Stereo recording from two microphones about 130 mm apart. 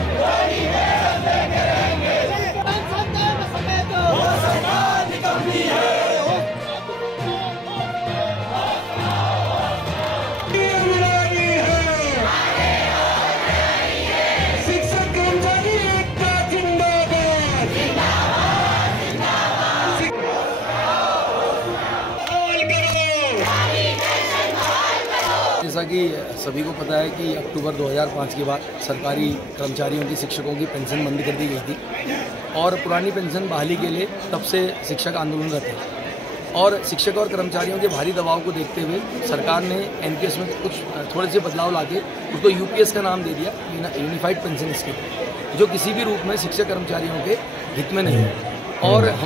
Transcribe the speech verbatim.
जैसा कि सभी को पता है कि अक्टूबर दो हज़ार पाँच के बाद सरकारी कर्मचारियों की शिक्षकों की पेंशन बंद कर दी गई थी और पुरानी पेंशन बहाली के लिए तब से शिक्षक आंदोलनरत है और शिक्षक और कर्मचारियों के भारी दबाव को देखते हुए सरकार ने एनपीएस में कुछ थोड़े से बदलाव लाके उसको यूपीएस का नाम दे दिया, यूनिफाइड पेंशन स्कीम, जो किसी भी रूप में शिक्षक कर्मचारियों के हित में नहीं है। और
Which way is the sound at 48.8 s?
55° left (ahead or behind).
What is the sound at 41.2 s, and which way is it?
Speech, 10° left (ahead or behind).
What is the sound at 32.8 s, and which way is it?
Speech, 15° left (ahead or behind).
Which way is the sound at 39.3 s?
10° left (ahead or behind).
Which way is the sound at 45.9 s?
10° left (ahead or behind).